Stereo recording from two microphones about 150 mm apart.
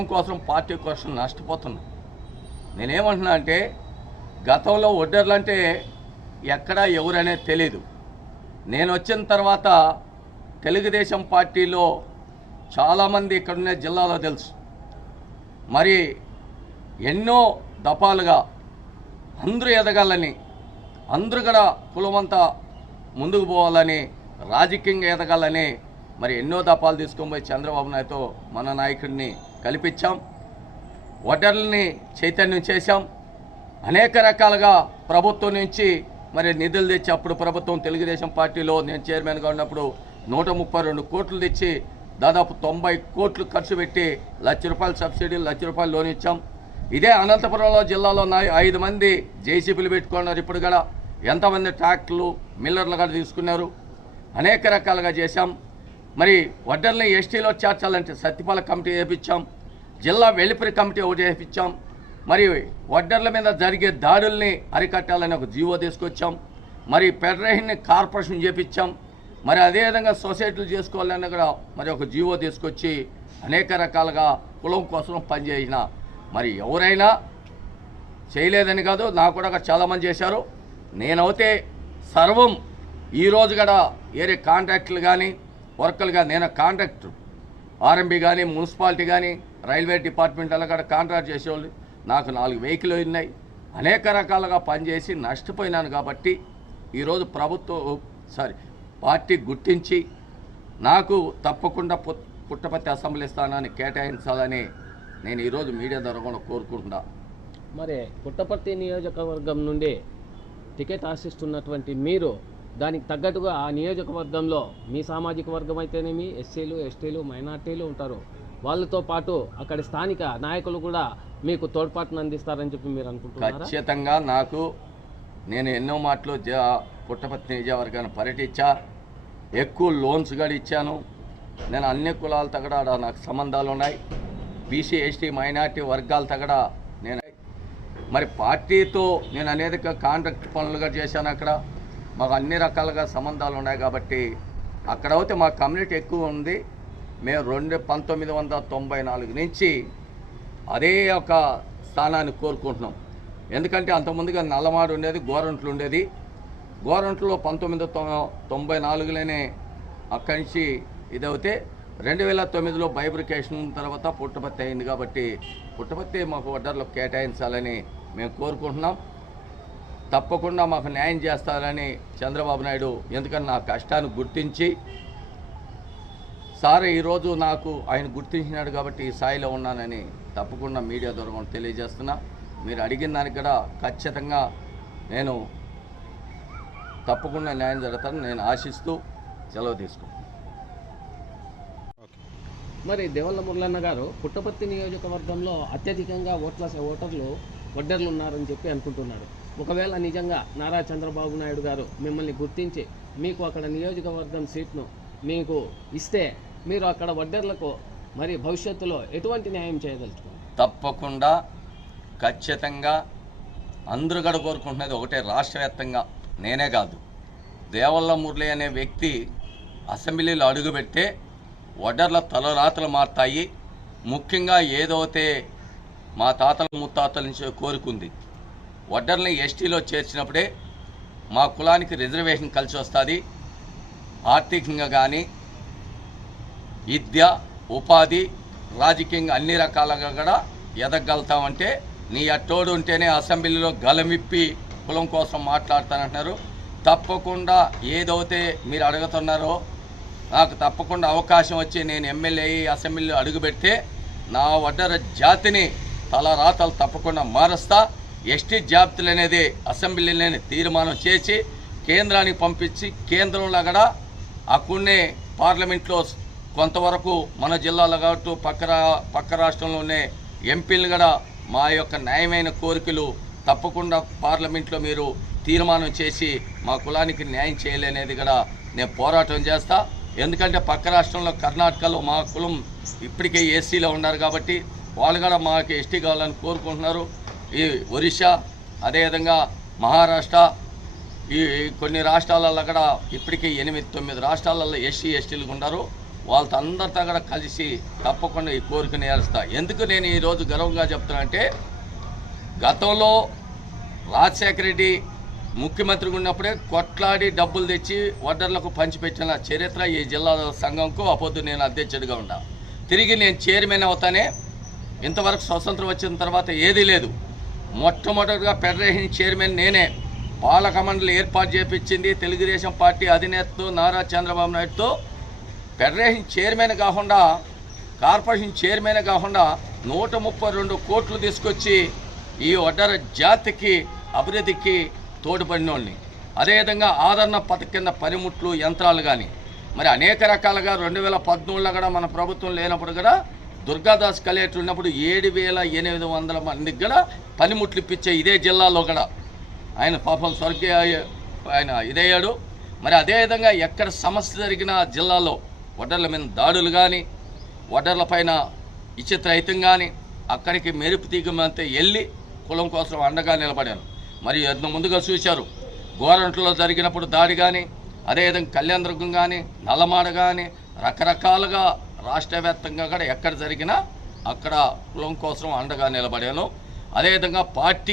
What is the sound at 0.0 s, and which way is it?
A man's voice, 10° right (ahead or behind).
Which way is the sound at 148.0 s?
10° right (ahead or behind).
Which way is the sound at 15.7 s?
15° right (ahead or behind).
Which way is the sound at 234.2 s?
Centre (ahead or behind).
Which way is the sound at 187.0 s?
15° right (ahead or behind).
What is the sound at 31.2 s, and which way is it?
A man's voice, 15° right (ahead or behind).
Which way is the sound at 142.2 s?
20° right (ahead or behind).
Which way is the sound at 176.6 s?
15° right (ahead or behind).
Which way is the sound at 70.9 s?
15° right (ahead or behind).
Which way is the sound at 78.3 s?
15° right (ahead or behind).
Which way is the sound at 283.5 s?
5° right (ahead or behind).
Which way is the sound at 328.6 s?
5° right (ahead or behind).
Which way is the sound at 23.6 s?
15° right (ahead or behind).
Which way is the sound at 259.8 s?
5° right (ahead or behind).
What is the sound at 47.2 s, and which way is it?
A man's voice, 20° right (ahead or behind).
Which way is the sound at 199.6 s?
85° left.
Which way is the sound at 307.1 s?
5° right (ahead or behind).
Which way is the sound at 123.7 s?
15° right (ahead or behind).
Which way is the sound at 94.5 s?
15° right (ahead or behind).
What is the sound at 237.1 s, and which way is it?
A man's voice, centre (ahead or behind).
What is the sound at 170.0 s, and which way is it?
A man's voice, 15° right (ahead or behind).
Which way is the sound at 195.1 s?
75° left (ahead or behind).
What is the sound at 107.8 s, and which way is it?
A man's voice, 40° left (ahead or behind).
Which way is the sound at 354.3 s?
Centre (ahead or behind).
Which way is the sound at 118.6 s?
30° left (ahead or behind).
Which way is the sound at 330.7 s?
5° right (ahead or behind).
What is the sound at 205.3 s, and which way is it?
A man's voice, 85° left.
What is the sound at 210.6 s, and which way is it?
A man's voice, centre (ahead or behind).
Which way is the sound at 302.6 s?
5° right (ahead or behind).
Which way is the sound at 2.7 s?
10° right (ahead or behind).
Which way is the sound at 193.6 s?
75° left (ahead or behind).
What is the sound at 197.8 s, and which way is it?
A man's voice, 90° left.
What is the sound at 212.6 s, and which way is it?
A man's voice, 5° right (ahead or behind).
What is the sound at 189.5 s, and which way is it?
Speech, 15° right (ahead or behind).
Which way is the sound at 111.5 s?
35° left (ahead or behind).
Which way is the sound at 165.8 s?
20° right (ahead or behind).